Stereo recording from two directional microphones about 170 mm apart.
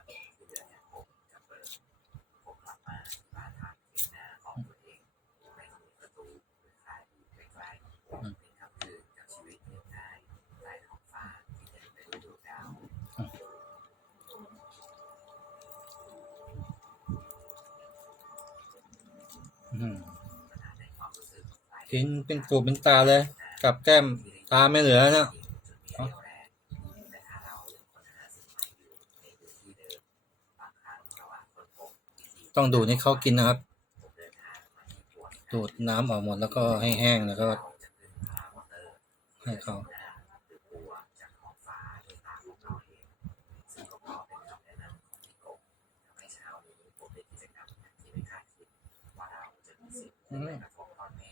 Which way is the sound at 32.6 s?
25° right (ahead or behind).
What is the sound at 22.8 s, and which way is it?
Speech, 25° right (ahead or behind).